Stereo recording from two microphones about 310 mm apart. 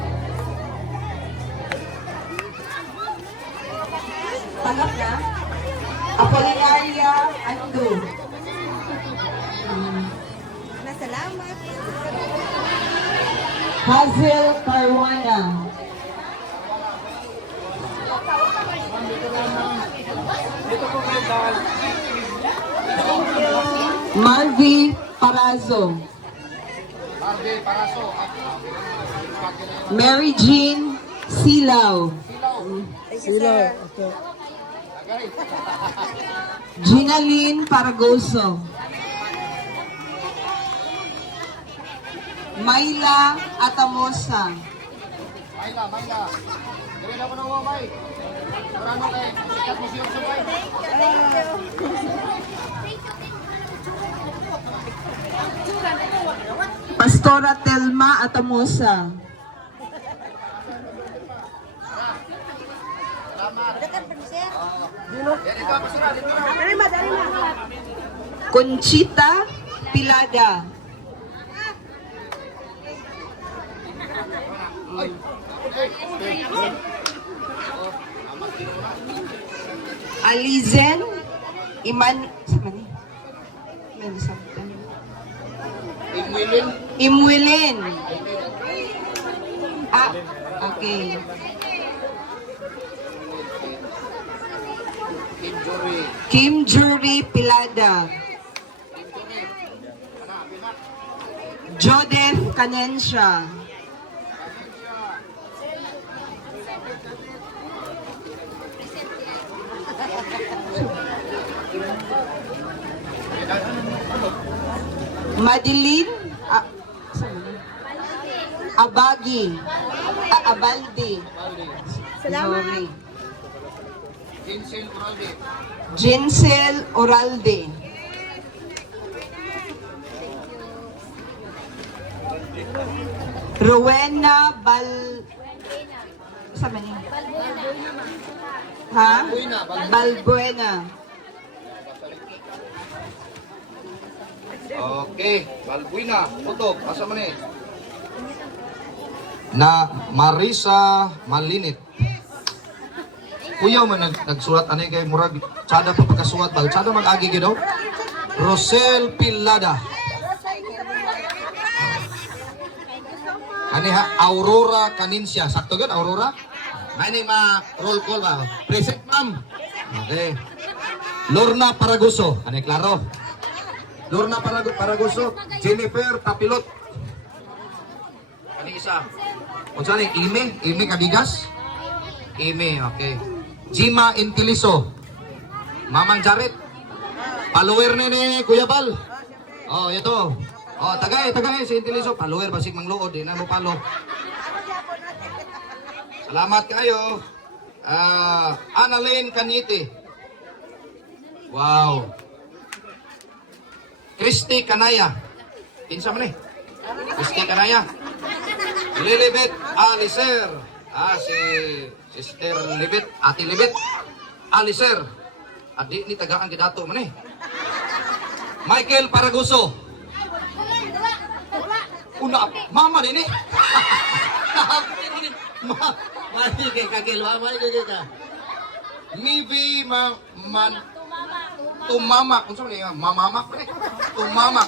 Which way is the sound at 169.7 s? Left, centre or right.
Right.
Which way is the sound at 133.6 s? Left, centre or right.
Right.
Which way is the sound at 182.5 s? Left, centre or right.
Right.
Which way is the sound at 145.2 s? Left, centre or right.
Centre.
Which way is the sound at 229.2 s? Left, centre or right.
Right.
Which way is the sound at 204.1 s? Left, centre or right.
Centre.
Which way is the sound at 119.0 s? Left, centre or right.
Centre.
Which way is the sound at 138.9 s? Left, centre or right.
Centre.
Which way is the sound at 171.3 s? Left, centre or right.
Centre.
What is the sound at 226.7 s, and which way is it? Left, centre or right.
Speech, right.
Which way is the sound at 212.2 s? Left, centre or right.
Centre.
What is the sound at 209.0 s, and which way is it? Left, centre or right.
A man's voice, right.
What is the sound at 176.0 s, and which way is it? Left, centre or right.
A man's voice, centre.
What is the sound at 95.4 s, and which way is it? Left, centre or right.
Speech, right.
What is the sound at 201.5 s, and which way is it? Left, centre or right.
A man's voice, right.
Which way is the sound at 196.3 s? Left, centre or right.
Right.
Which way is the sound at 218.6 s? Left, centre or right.
Right.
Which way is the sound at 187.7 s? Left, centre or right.
Right.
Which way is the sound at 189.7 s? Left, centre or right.
Centre.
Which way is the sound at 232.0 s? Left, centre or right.
Centre.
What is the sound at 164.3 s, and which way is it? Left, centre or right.
A man's voice, centre.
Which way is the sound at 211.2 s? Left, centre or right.
Right.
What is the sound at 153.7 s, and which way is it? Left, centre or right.
A man's voice, centre.